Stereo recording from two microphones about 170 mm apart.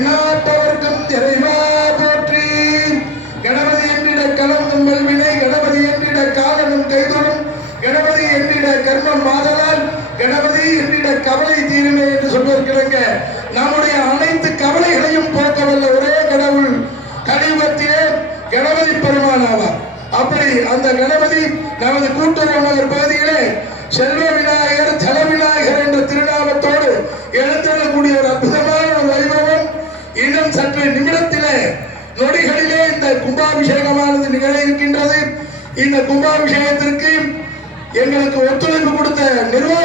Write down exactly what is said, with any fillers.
நாட்டவர்க்கும் இறைவா போற்றி. கணபதி என்றிட கலந்தும் வல்வினை கணபதி என்றிட காலனும் கைதொடும் கணபதி என்றிட கர்மம் மாதலால் கணபதி என்றிட கவலை தீருமே என்று சொல்லியிருக்கிறாங்க. நம்முடைய அனைத்து கவலைகளையும் போக்கவல்ல ஒரே கடவுள் கலியுகத்திலே கணபதி பெருமான் ஆவார். அப்படி அந்த கணபதி நமது கூட்டுறவு நகர் பகுதியிலே செல்வ விநாயகர் ஜல விநாயகர் என்ற திருநாமத்தோடு எழுந்தக்கூடிய ஒரு அற்புதமான ஒரு வைபவம் இன்னும் சற்று நிமிடத்திலே நொடிகளிலே இந்த கும்பாபிஷேகமானது நிகழ இருக்கின்றது. இந்த கும்பாபிஷேகத்திற்கு எங்களுக்கு ஒத்துழைப்பு கொடுத்த நிர்வாக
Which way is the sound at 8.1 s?
40° left (ahead or behind).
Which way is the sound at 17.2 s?
40° left (ahead or behind).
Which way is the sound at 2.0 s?
40° left (ahead or behind).